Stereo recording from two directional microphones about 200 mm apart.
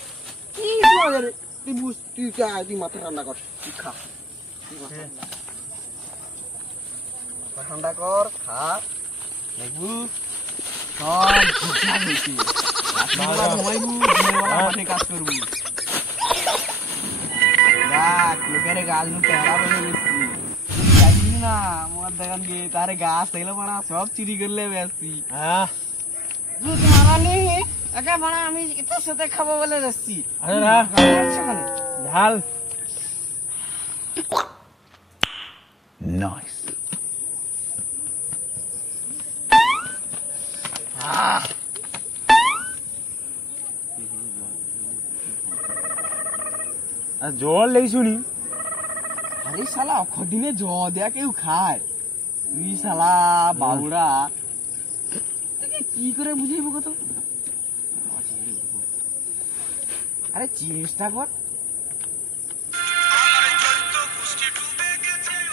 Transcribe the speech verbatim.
কি তোর তুই বুঝ তুই চা তুই মাথা ঠান্ডা কর তুই খা মাথা ঠান্ডা কর খা দেখবু সব ঝুঁকা হইছে আমরা ঘুমাইবু ঘুমাইবা মাঠে কাজ করবু দেখ লোকেরে গাছ নু টেরা বলে গেছি যাইনি না আমার দোকান গিয়ে তারে গাছ এলো বড়া সব চুরি করলে বেশি হ্যাঁ তুই মারা নেই একা বড়া আমি তোর সাথে খাবো বলে যাচ্ছি আরে না ঢাল নাইস আহ আর জল লেই শুনি আরে শালা অখদিনে জ দেয়া কেউ খায় তুই শালা বাবুড়া কি করে বুঝাইব কত আরে চেষ্টা কর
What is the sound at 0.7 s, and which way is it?
Speech, centre (ahead or behind).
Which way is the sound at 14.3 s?
Centre (ahead or behind).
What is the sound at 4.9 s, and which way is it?
Speech, centre (ahead or behind).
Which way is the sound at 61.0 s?
15° right (ahead or behind).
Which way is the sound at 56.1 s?
10° right (ahead or behind).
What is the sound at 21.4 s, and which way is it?
Speech, centre (ahead or behind).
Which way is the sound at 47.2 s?
Centre (ahead or behind).